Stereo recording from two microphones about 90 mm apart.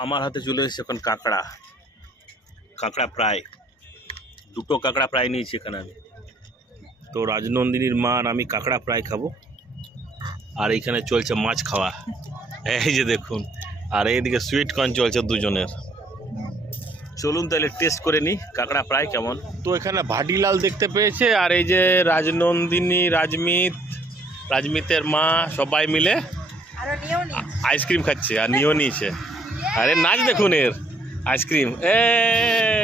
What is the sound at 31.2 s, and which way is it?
Speech, 20° left (ahead or behind).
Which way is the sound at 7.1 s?
35° right (ahead or behind).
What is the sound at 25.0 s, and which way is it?
Speech, 20° left (ahead or behind).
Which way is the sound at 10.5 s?
5° right (ahead or behind).